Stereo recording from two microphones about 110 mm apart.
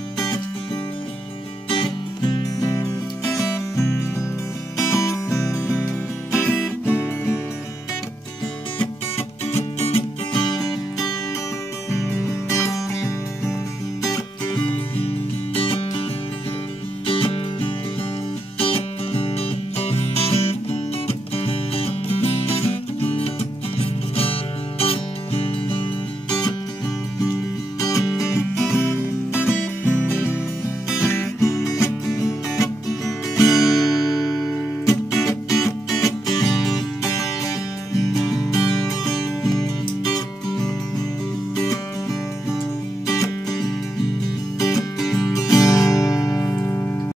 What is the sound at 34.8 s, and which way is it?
Music, 30° left (ahead or behind).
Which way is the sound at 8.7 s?
75° left (ahead or behind).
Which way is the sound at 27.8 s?
30° left (ahead or behind).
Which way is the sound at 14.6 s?
55° left (ahead or behind).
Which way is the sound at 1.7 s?
40° left (ahead or behind).